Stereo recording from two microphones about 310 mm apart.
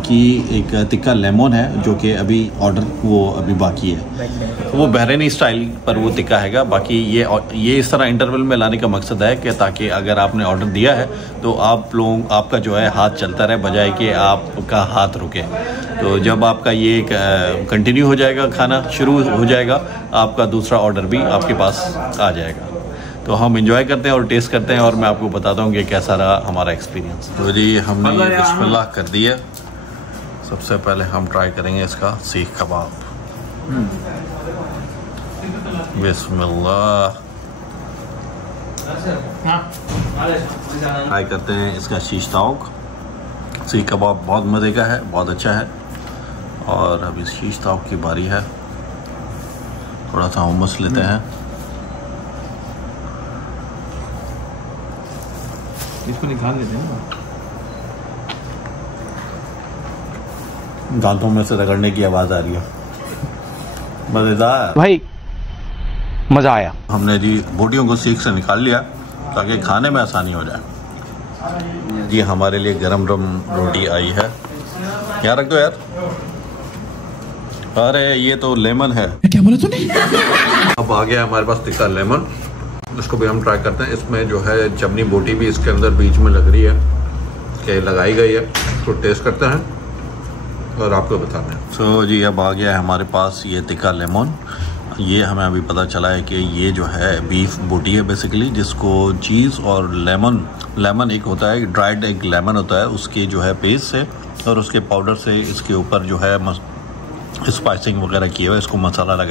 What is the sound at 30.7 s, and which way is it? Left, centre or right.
Speech, left.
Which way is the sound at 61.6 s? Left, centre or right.
Centre.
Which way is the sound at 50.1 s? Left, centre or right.
Left.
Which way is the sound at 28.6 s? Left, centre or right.
Centre.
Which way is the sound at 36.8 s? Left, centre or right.
Left.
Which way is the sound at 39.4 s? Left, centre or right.
Right.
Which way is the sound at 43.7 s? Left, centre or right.
Centre.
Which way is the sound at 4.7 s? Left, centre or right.
Centre.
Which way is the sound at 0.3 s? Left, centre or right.
Centre.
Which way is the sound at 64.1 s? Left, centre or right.
Centre.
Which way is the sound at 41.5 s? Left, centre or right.
Centre.